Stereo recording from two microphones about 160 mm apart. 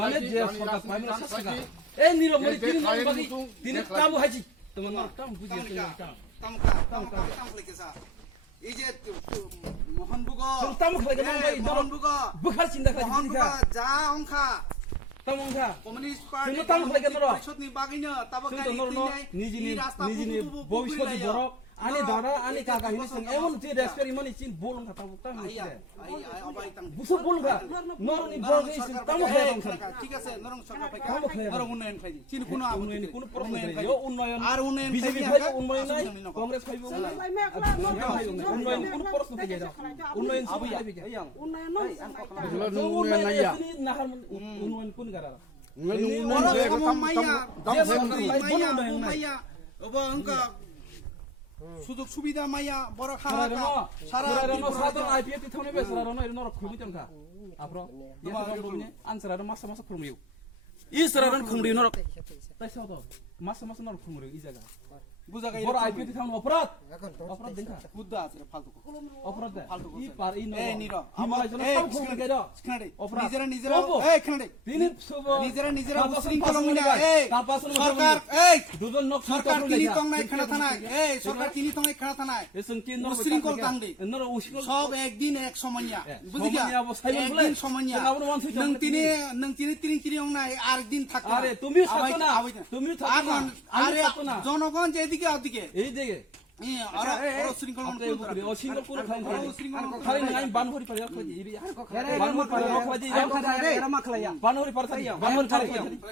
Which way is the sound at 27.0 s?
85° left.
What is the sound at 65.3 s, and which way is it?
Speech, 45° left (ahead or behind).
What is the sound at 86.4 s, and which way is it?
Speech, 30° left (ahead or behind).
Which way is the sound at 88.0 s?
10° left (ahead or behind).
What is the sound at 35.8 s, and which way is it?
Speech, 55° left (ahead or behind).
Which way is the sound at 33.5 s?
45° left (ahead or behind).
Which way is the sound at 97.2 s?
Centre (ahead or behind).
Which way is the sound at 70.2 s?
45° left (ahead or behind).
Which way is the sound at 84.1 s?
50° left (ahead or behind).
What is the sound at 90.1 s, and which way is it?
Speech, 30° left (ahead or behind).